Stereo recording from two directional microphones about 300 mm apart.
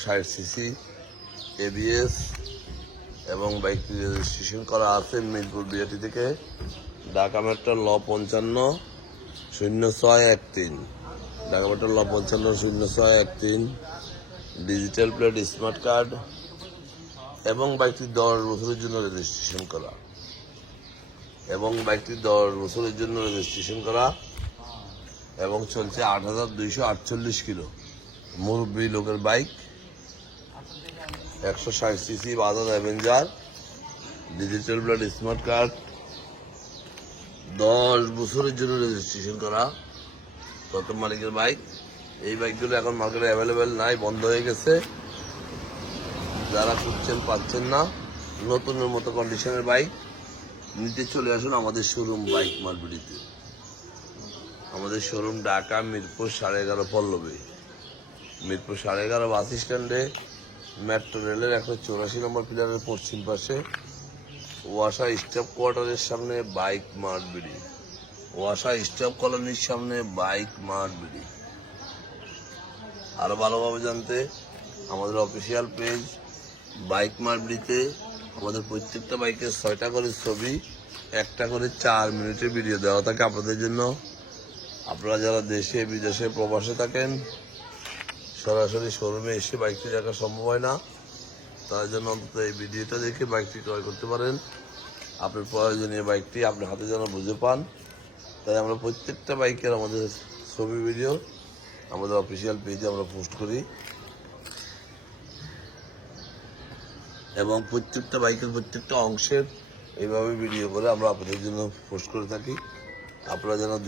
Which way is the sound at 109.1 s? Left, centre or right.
Centre.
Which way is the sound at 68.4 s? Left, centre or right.
Centre.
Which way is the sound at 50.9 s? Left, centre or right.
Centre.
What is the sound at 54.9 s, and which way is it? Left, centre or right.
Speech, centre.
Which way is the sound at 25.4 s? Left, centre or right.
Centre.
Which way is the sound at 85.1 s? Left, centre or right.
Centre.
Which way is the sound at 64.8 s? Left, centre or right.
Centre.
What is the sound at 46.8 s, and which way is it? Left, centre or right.
Speech, centre.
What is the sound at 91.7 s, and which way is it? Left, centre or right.
Speech, centre.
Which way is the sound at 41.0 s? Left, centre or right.
Centre.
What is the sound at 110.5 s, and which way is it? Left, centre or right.
Speech, centre.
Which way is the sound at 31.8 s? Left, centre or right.
Centre.